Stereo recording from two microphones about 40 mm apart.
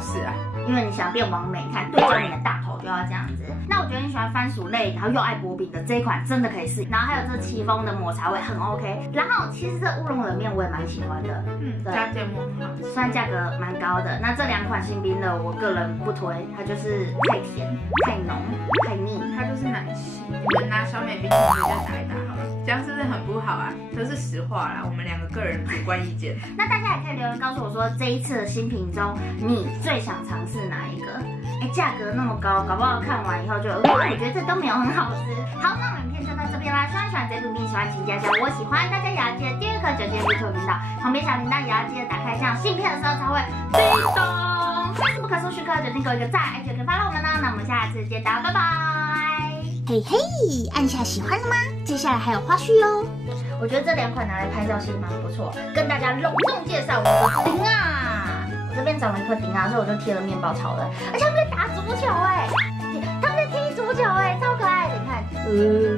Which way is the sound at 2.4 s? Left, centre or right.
Left.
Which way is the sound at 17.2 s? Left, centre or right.
Left.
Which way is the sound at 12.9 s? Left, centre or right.
Left.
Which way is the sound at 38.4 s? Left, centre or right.
Left.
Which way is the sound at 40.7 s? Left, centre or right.
Left.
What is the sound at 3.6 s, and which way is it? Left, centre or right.
A woman's voice, left.